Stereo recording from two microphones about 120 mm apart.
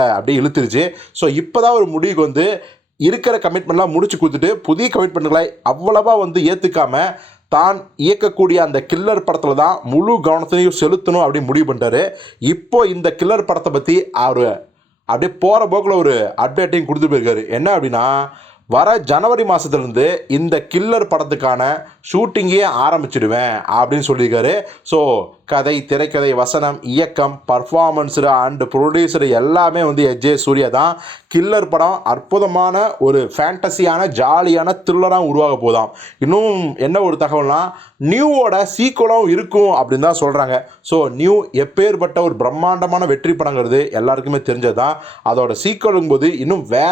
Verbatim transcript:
அப்படி இழுத்துருச்சு. ஸோ இப்போ தான் ஒரு முடிவுக்கு வந்து இருக்கிற கமிட்மெண்ட்லாம் முடிச்சு கொடுத்துட்டு புதிய கமிட்மெண்ட்களை அவ்வளவா வந்து ஏற்றுக்காமல் தான் இயக்கக்கூடிய அந்த கில்லர் படத்தில் தான் முழு கவனத்தையும் செலுத்தணும் அப்படின்னு முடிவு பண்ணிட்டாரு. இப்போ இந்த கில்லர் படத்தை பற்றி அவர் அப்படியே போகிற போக்கில் ஒரு அப்டேட்டையும் கொடுத்து போயிருக்காரு. என்ன அப்படின்னா, வர ஜனவரி மாதத்துலேருந்து இந்த கில்லர் படத்துக்கான ஷூட்டிங்கே ஆரம்பிச்சிடுவேன் அப்படின்னு சொல்லியிருக்காரு. ஸோ கதை, திரைக்கதை, வசனம், இயக்கம், பர்ஃபார்மன்ஸு அண்டு ப்ரொடியூசரு எல்லாமே வந்து எஸ் ஜே சூர்யா தான். கில்லர் படம் அற்புதமான ஒரு ஃபேண்டசியான ஜாலியான த்ரில்லராக உருவாக போதாம். இன்னும் என்ன ஒரு தகவல்னா, நியூவோட சீக்குவலும் இருக்கும் அப்படின்னு தான் சொல்கிறாங்க. ஸோ நியூ எப்பேற்பட்ட ஒரு பிரம்மாண்டமான வெற்றி படங்கிறது எல்லாருக்குமே தெரிஞ்சது தான். அதோட சீக்குவலுங்கும் போது இன்னும் வே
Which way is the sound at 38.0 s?
90° right.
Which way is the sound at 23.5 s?
50° right (ahead or behind).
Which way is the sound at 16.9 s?
70° right (ahead or behind).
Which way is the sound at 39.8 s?
40° right (ahead or behind).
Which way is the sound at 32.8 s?
55° right (ahead or behind).